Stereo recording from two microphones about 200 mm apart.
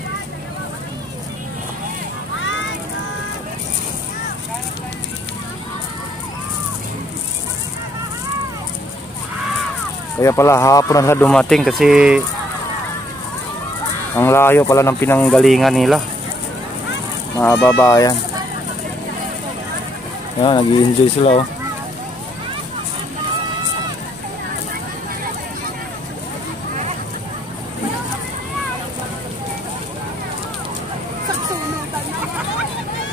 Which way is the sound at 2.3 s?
70° left (ahead or behind).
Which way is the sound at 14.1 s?
10° left (ahead or behind).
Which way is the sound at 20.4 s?
25° left (ahead or behind).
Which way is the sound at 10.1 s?
15° left (ahead or behind).